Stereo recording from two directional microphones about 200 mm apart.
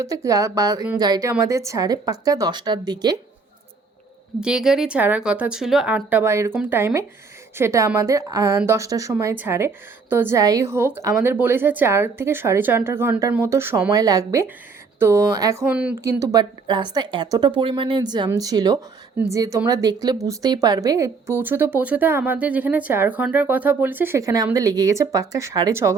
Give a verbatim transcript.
গাড়িটা আমাদের ছাড়ে পাক্কা দশটার দিকে। যে গাড়ি ছাড়ার কথা ছিল আটটা বা এরকম টাইমে, সেটা আমাদের দশটার সময় ছাড়ে। তো যাই হোক, আমাদের বলেছে চার থেকে সাড়ে চার ঘন্টার মতো সময় লাগবে। তো এখন কিন্তু বাট রাস্তায় এতটা পরিমাণে জ্যাম ছিল যে তোমরা দেখলে বুঝতেই পারবে। পৌঁছতে পৌঁছতে আমাদের যেখানে চার ঘন্টার কথা বলেছে সেখানে আমাদের লেগে গেছে পাক্কা সাড়ে ছ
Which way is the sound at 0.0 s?
15° right (ahead or behind).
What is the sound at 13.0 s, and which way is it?
A woman's voice, 10° right (ahead or behind).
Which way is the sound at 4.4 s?
5° right (ahead or behind).